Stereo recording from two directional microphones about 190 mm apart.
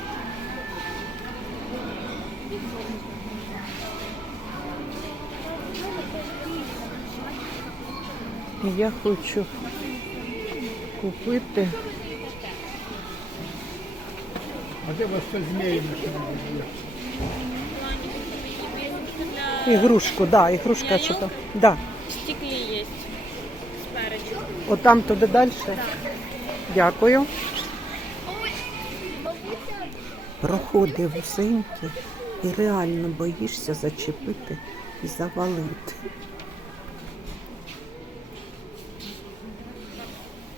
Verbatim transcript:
Я хочу купити. А де у вас зміїна? Ігрушку, да, ігрушка що там. Да. В стеклі є. Спереду. От там туди далі? Так. Дякую. Проходи вузенькі і реально боїшся зачепити і завалити.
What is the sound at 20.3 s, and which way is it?
Speech, 20° left (ahead or behind).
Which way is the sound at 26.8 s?
10° left (ahead or behind).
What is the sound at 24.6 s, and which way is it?
Speech, 10° left (ahead or behind).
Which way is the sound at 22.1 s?
70° left (ahead or behind).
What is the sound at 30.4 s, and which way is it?
Speech, 15° right (ahead or behind).